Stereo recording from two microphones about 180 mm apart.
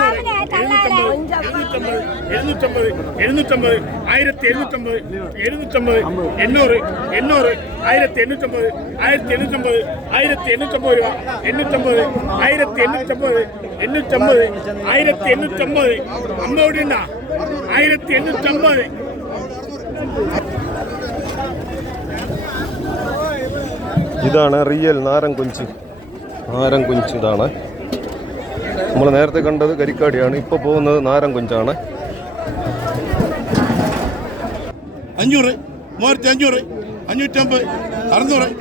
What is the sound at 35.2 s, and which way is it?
A man's voice, 50° right (ahead or behind).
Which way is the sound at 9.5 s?
45° right (ahead or behind).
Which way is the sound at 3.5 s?
90° right.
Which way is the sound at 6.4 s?
80° right.